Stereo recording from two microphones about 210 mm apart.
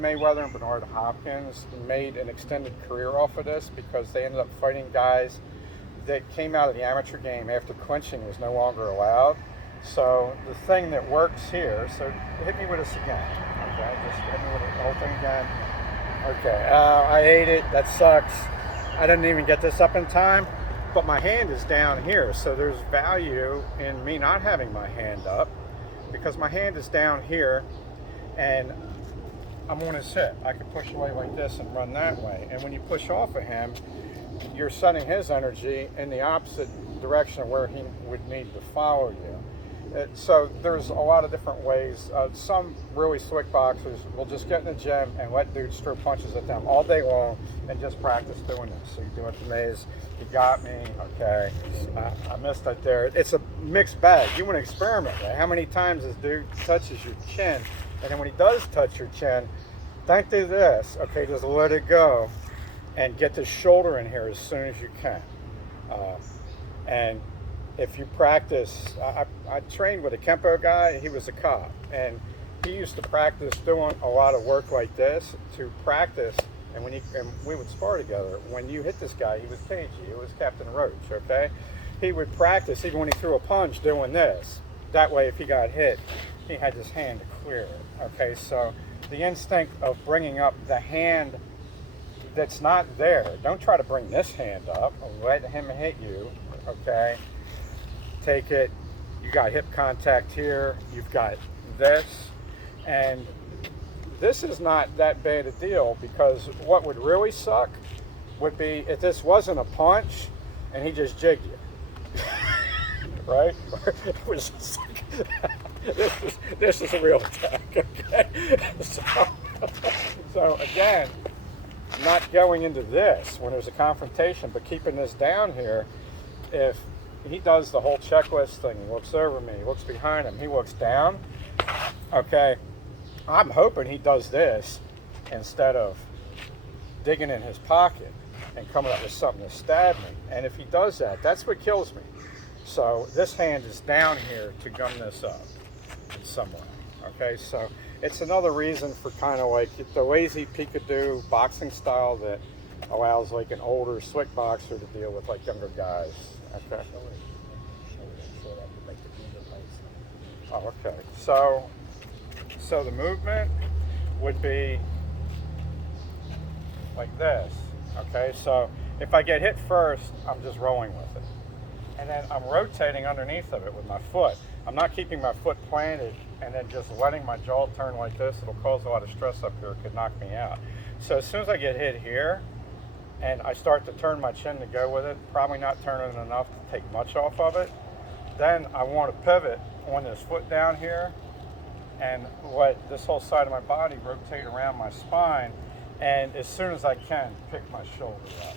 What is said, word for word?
Mayweather and Bernard Hopkins made an extended career off of this because they ended up fighting guys that came out of the amateur game after clinching was no longer allowed. So the thing that works here, so hit me with this again, okay? Just hit me with the whole thing again. Okay, uh, I ate it, that sucks. I didn't even get this up in time, but my hand is down here, so there's value in me not having my hand up because my hand is down here and I'm on his hip. I can push away like this and run that way. And when you push off of him, you're sending his energy in the opposite direction of where he would need to follow you. It, so there's a lot of different ways. Uh, some really slick boxers will just get in the gym and let dudes throw punches at them all day long and just practice doing this. So you do it to Mays, he got me, okay, I, I missed it there. It's a mixed bag. You want to experiment, right? How many times this dude touches your chin? And then when he does touch your chin, don't do this, okay, just let it go and get the shoulder in here as soon as you can. Uh, and if you practice, I, I trained with a Kempo guy, he was a cop, and he used to practice doing a lot of work like this to practice, and when he, and we would spar together, when you hit this guy, he was cagey, he was Captain Roach, okay? He would practice, even when he threw a punch, doing this. That way, if he got hit, he had his hand to clear it, okay? So the instinct of bringing up the hand that's not there, don't try to bring this hand up, let him hit you, okay? Take it, you got hip contact here, you've got this, and this is not that bad a deal because what would really suck would be if this wasn't a punch and he just jigged you, right? It was just like, this is this is a real attack, okay? So, so again, not going into this when there's a confrontation, but keeping this down here. If he does the whole checklist thing, he looks over me, he looks behind him, he looks down, okay, I'm hoping he does this instead of digging in his pocket and coming up with something to stab me. And if he does that, that's what kills me. So this hand is down here to gum this up in some way, okay? So it's another reason for kind of like the lazy peekaboo boxing style that allows like an older slick boxer to deal with like younger guys, okay? Oh, okay. So, so the movement would be like this, okay? So if I get hit first, I'm just rolling with it. And then I'm rotating underneath of it with my foot. I'm not keeping my foot planted and then just letting my jaw turn like this. It'll cause a lot of stress up here. It could knock me out. So as soon as I get hit here and I start to turn my chin to go with it, probably not turning enough to take much off of it, then I want to pivot on this foot down here and let this whole side of my body rotate around my spine, and as soon as I can, pick my shoulder up.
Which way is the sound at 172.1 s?
10° left (ahead or behind).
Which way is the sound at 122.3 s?
25° left (ahead or behind).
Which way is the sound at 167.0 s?
15° left (ahead or behind).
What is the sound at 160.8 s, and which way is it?
Speech, 10° left (ahead or behind).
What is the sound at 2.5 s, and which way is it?
Speech, 25° left (ahead or behind).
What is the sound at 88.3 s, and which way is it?
Speech, 20° left (ahead or behind).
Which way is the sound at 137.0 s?
20° left (ahead or behind).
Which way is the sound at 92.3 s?
20° left (ahead or behind).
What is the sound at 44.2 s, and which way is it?
Speech, 25° left (ahead or behind).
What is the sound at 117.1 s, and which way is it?
Speech, 20° left (ahead or behind).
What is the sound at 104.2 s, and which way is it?
Speech, 25° left (ahead or behind).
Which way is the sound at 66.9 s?
20° left (ahead or behind).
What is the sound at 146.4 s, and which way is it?
Speech, 25° left (ahead or behind).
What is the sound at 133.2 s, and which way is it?
Speech, 20° left (ahead or behind).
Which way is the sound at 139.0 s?
20° left (ahead or behind).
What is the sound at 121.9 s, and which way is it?
Zipper, 15° left (ahead or behind).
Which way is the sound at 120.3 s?
30° left (ahead or behind).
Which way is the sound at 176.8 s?
10° left (ahead or behind).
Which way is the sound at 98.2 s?
20° left (ahead or behind).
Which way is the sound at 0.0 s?
20° left (ahead or behind).